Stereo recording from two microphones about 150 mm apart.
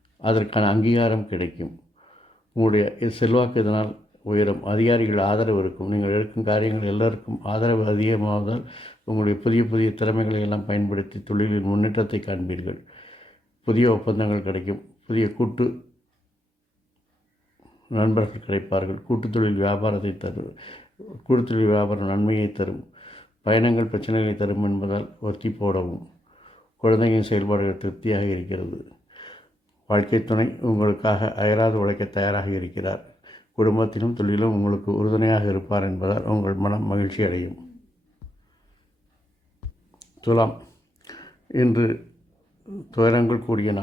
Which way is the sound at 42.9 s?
25° left (ahead or behind).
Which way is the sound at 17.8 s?
35° left (ahead or behind).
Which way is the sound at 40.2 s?
25° left (ahead or behind).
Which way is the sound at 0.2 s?
40° left (ahead or behind).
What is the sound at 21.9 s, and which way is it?
Speech, 35° left (ahead or behind).